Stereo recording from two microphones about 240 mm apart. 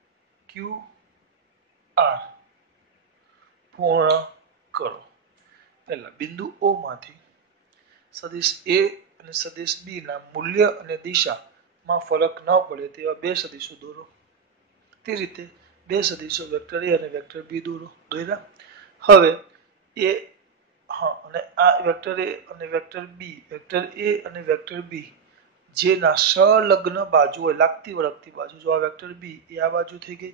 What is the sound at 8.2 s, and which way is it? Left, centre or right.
A man's voice, right.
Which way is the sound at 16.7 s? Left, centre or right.
Right.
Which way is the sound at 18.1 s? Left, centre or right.
Right.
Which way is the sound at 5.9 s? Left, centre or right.
Right.